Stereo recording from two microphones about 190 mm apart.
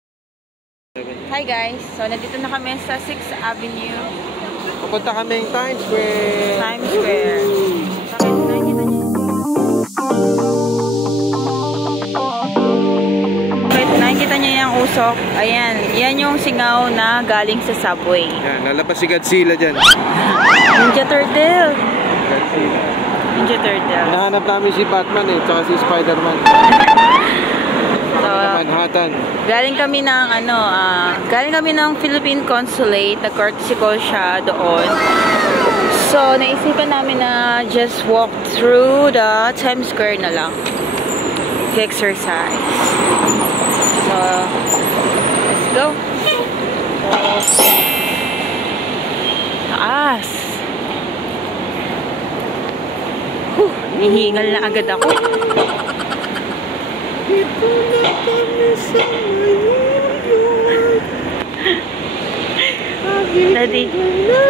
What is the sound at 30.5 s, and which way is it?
Speech, 20° left (ahead or behind).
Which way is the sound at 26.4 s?
Centre (ahead or behind).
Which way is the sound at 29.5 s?
10° left (ahead or behind).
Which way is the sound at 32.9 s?
5° right (ahead or behind).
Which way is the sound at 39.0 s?
30° left (ahead or behind).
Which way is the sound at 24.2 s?
35° left (ahead or behind).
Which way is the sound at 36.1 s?
Centre (ahead or behind).